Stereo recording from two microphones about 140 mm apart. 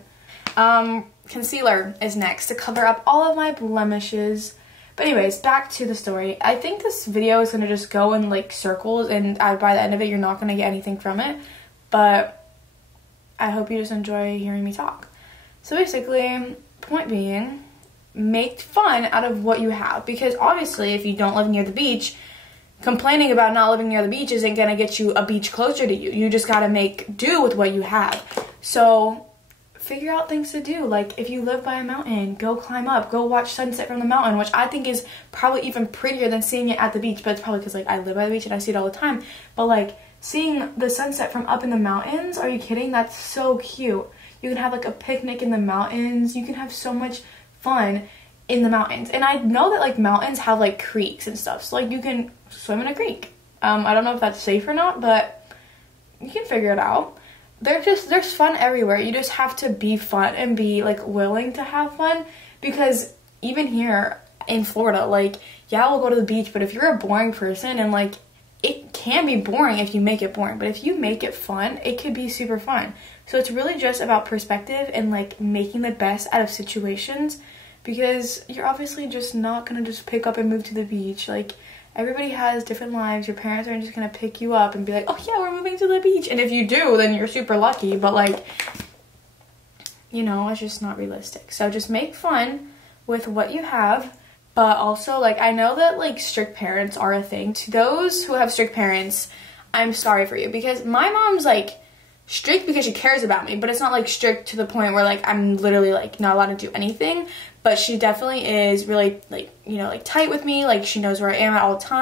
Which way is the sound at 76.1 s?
25° left (ahead or behind).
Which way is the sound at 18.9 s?
25° left (ahead or behind).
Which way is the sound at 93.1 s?
25° left (ahead or behind).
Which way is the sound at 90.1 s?
25° left (ahead or behind).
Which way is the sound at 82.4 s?
25° left (ahead or behind).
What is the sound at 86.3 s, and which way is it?
Speech, 25° left (ahead or behind).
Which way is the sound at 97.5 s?
25° left (ahead or behind).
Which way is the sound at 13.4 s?
25° left (ahead or behind).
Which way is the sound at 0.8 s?
25° left (ahead or behind).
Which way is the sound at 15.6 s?
25° left (ahead or behind).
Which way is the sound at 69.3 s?
25° left (ahead or behind).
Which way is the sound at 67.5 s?
25° left (ahead or behind).